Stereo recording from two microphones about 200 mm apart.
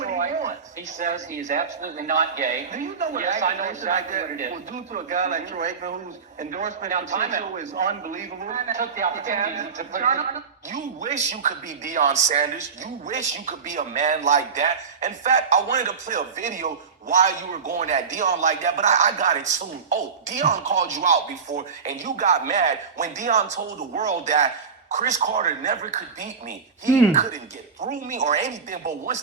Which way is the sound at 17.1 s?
40° right (ahead or behind).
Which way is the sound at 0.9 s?
40° right (ahead or behind).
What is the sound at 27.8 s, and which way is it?
A man's voice, 40° right (ahead or behind).